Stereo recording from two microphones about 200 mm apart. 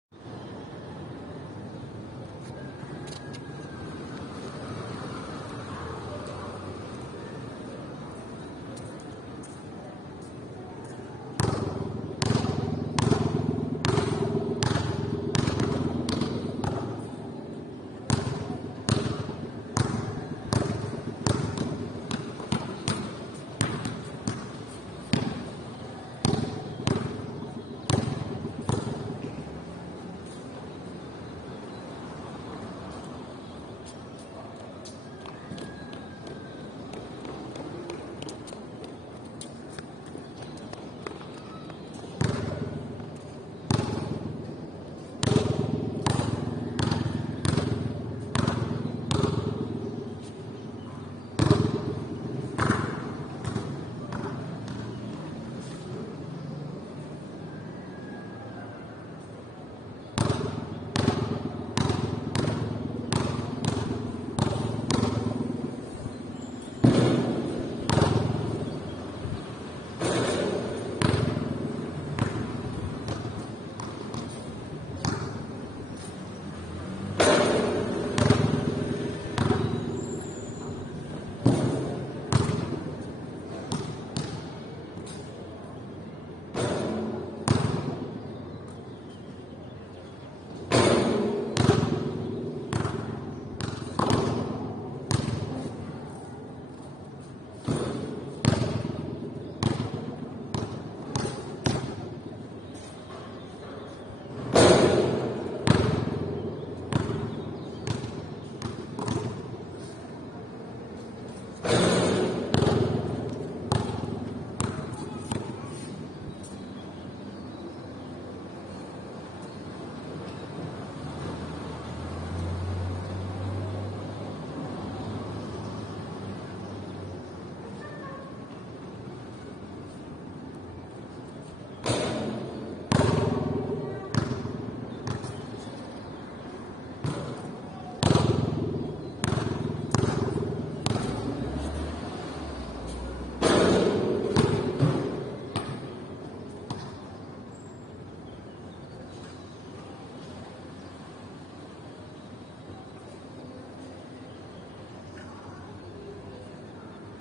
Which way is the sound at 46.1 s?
5° left (ahead or behind).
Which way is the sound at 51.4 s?
Centre (ahead or behind).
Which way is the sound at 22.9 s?
40° left (ahead or behind).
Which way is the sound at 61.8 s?
5° right (ahead or behind).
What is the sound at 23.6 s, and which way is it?
Basketball bounce, 45° left (ahead or behind).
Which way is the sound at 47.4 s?
Centre (ahead or behind).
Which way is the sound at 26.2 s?
35° left (ahead or behind).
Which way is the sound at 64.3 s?
Centre (ahead or behind).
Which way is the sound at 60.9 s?
Centre (ahead or behind).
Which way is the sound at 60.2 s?
5° left (ahead or behind).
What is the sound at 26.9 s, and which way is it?
Basketball bounce, 35° left (ahead or behind).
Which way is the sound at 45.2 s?
5° left (ahead or behind).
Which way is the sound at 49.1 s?
Centre (ahead or behind).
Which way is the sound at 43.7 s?
15° left (ahead or behind).